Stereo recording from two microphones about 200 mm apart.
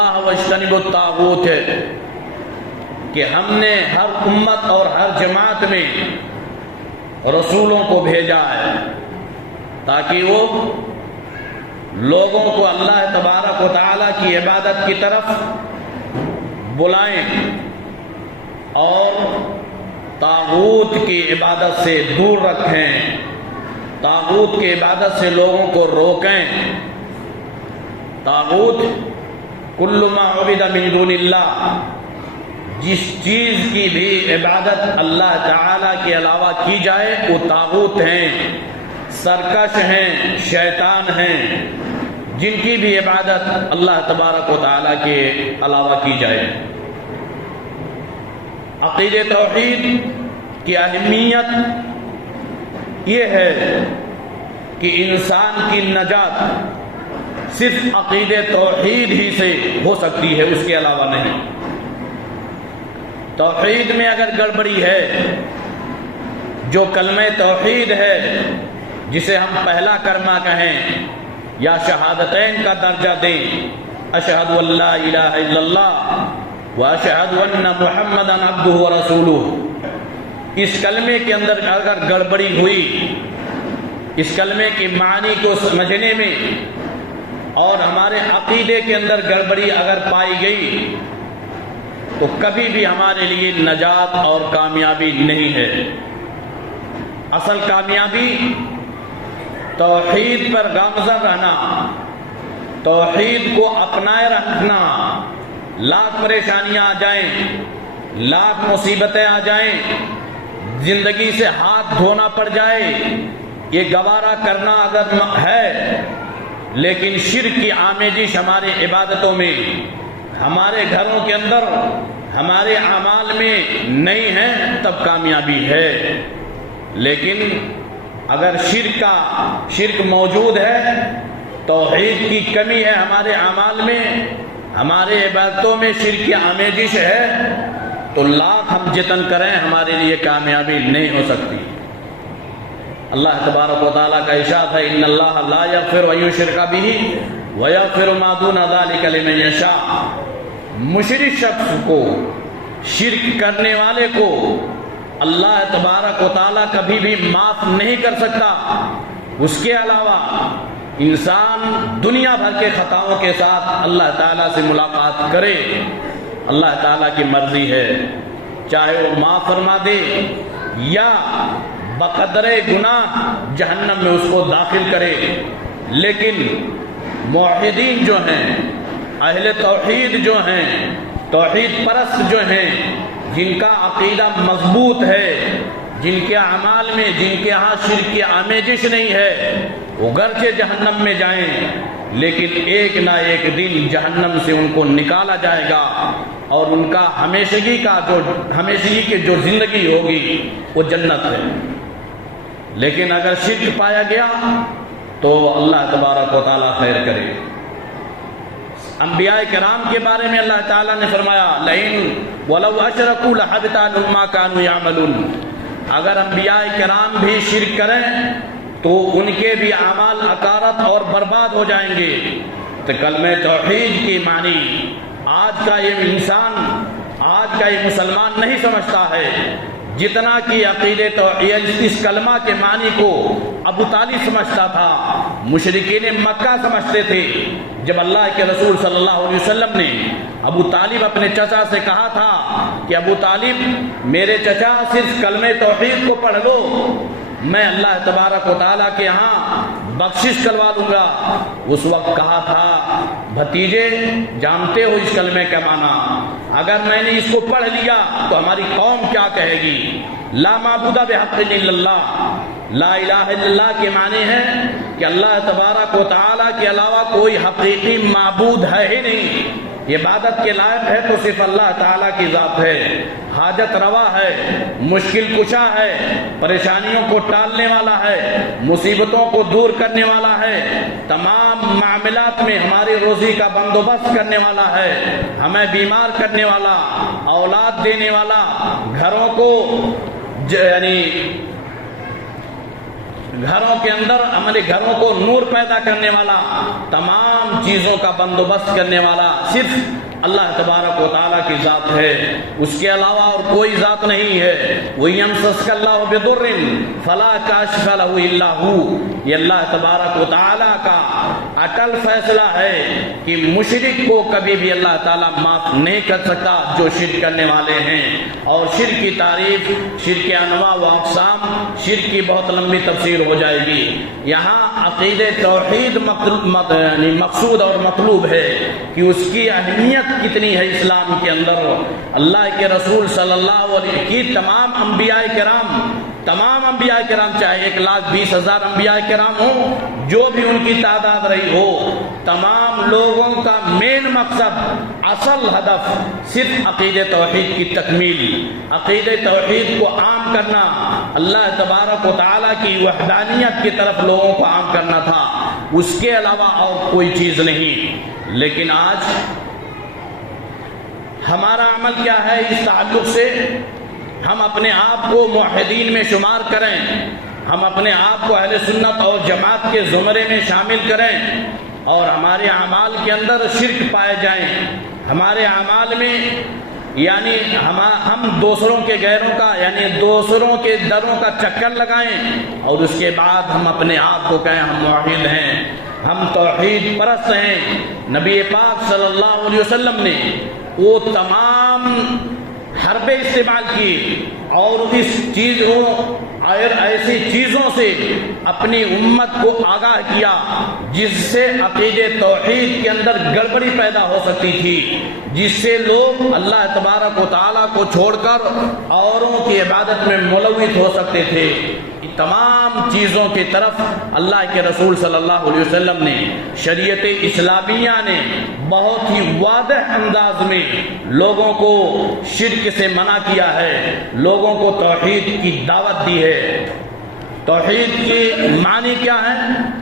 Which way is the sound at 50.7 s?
70° right (ahead or behind).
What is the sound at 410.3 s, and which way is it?
A man's voice, 55° right (ahead or behind).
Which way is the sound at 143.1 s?
65° right (ahead or behind).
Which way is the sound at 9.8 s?
70° right (ahead or behind).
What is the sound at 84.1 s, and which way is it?
A man's voice, 70° right (ahead or behind).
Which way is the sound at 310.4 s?
65° right (ahead or behind).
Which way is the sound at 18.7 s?
65° right (ahead or behind).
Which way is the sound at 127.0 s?
70° right (ahead or behind).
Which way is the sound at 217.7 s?
65° right (ahead or behind).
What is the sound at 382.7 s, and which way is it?
Speech, 75° right (ahead or behind).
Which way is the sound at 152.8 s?
70° right (ahead or behind).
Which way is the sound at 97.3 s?
70° right (ahead or behind).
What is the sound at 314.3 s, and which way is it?
A man's voice, 75° right (ahead or behind).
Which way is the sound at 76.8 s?
70° right (ahead or behind).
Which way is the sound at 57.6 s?
70° right (ahead or behind).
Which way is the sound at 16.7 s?
65° right (ahead or behind).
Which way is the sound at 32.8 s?
60° right (ahead or behind).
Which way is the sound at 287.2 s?
70° right (ahead or behind).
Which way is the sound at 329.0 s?
60° right (ahead or behind).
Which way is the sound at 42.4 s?
65° right (ahead or behind).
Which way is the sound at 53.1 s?
65° right (ahead or behind).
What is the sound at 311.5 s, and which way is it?
Speech, 65° right (ahead or behind).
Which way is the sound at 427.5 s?
65° right (ahead or behind).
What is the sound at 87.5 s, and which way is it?
A man's voice, 60° right (ahead or behind).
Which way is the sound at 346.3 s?
65° right (ahead or behind).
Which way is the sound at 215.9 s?
70° right (ahead or behind).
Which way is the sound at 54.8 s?
60° right (ahead or behind).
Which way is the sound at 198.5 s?
65° right (ahead or behind).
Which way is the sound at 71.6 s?
70° right (ahead or behind).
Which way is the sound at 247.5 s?
65° right (ahead or behind).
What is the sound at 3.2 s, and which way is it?
A man's voice, 65° right (ahead or behind).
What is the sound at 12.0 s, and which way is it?
A man's voice, 65° right (ahead or behind).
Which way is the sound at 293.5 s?
65° right (ahead or behind).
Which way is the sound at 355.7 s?
70° right (ahead or behind).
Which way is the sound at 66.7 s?
65° right (ahead or behind).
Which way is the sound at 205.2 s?
70° right (ahead or behind).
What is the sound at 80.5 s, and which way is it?
Mantra, 65° right (ahead or behind).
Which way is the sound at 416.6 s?
65° right (ahead or behind).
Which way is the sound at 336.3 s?
65° right (ahead or behind).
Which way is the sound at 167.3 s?
75° right (ahead or behind).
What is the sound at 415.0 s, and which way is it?
Speech, 70° right (ahead or behind).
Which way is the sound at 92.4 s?
65° right (ahead or behind).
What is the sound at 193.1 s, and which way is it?
A man's voice, 65° right (ahead or behind).